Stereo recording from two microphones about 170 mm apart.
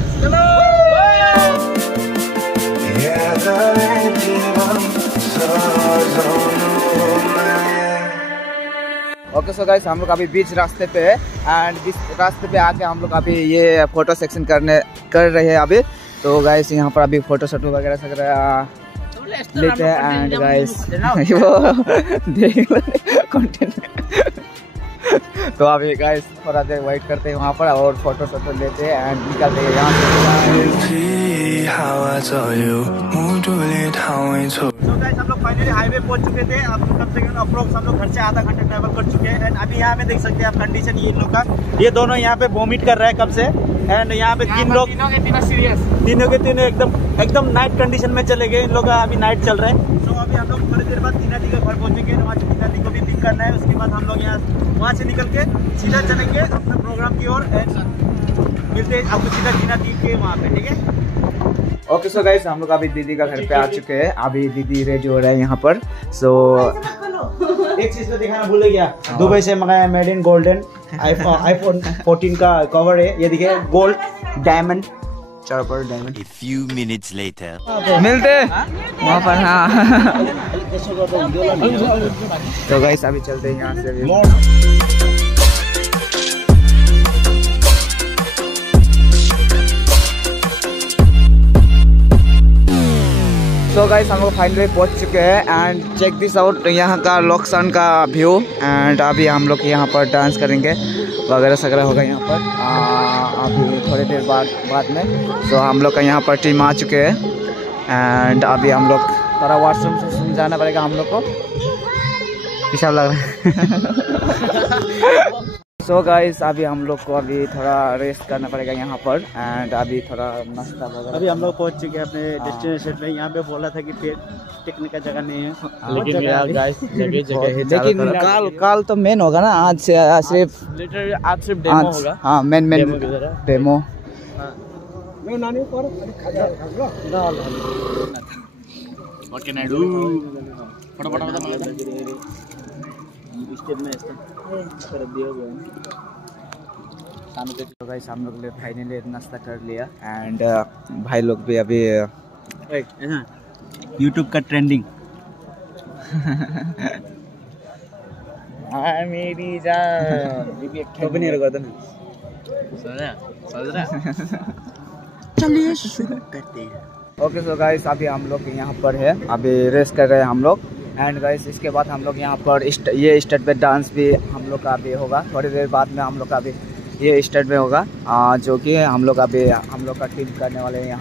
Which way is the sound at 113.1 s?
10° left (ahead or behind).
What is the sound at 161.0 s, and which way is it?
Speech, 15° right (ahead or behind).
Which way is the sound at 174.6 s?
15° left (ahead or behind).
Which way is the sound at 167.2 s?
10° left (ahead or behind).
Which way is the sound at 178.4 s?
25° right (ahead or behind).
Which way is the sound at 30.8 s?
Centre (ahead or behind).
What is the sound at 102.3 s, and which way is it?
Music, 15° left (ahead or behind).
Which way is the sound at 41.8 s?
Centre (ahead or behind).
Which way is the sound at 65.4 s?
Centre (ahead or behind).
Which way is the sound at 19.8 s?
20° left (ahead or behind).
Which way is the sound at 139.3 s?
45° right (ahead or behind).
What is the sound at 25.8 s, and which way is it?
Speech, 10° left (ahead or behind).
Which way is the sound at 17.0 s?
Centre (ahead or behind).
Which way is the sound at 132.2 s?
5° right (ahead or behind).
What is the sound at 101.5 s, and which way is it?
Speech, 25° left (ahead or behind).